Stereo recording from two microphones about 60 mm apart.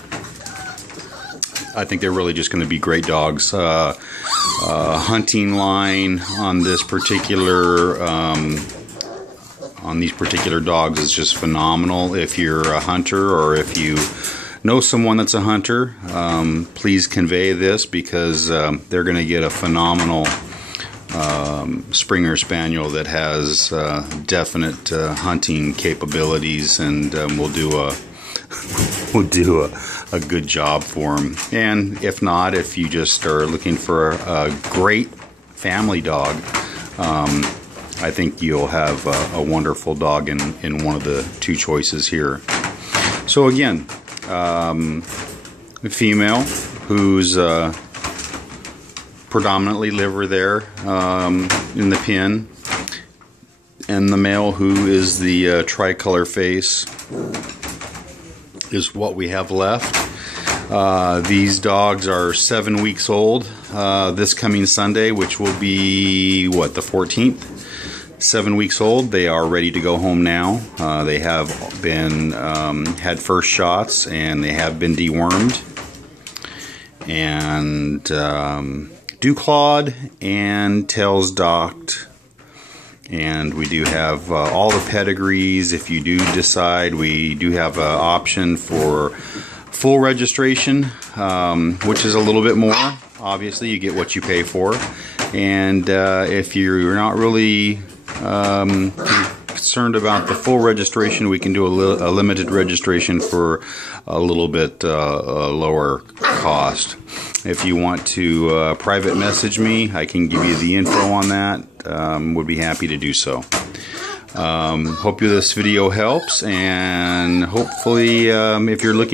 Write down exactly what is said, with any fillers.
I think they're really just going to be great dogs. Uh, uh, hunting line on this particular um, on these particular dogs is just phenomenal. If you're a hunter or if you know someone that's a hunter, um, please convey this, because um, they're going to get a phenomenal um, Springer Spaniel that has uh, definite uh, hunting capabilities, and um, will do a will do a, a good job for them. And if not, if you just are looking for a, a great family dog, um, I think you'll have a, a wonderful dog in, in one of the two choices here. So again, um, a female who's uh, predominantly liver there um, in the pen, and the male who is the uh, tricolor face is what we have left. Uh, these dogs are seven weeks old uh, this coming Sunday, which will be, what, the fourteenth? Seven weeks old. They are ready to go home now. Uh, they have been um, had first shots, and they have been dewormed. And um, dew-clawed and tails docked. And we do have uh, all the pedigrees. If you do decide, we do have an option for full registration, um, which is a little bit more. Obviously, you get what you pay for. And uh, if you're not really um, concerned about the full registration, we can do a, li a limited registration for a little bit uh, a lower cost. If you want to uh, private message me, I can give you the info on that. Um, would be happy to do so. Um, hope you this video helps, and hopefully um, if you're looking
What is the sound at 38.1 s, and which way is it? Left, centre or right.
Speech, right.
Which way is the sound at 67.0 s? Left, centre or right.
Centre.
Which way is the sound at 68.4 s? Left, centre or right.
Centre.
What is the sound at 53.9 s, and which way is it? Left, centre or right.
Speech, centre.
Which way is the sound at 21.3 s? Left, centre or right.
Centre.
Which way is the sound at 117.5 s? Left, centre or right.
Right.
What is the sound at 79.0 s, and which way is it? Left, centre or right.
Speech, right.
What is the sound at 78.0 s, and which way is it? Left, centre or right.
Speech, right.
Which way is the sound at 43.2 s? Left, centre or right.
Right.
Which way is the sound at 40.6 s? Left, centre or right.
Centre.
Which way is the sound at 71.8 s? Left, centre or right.
Right.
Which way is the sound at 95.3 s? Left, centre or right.
Right.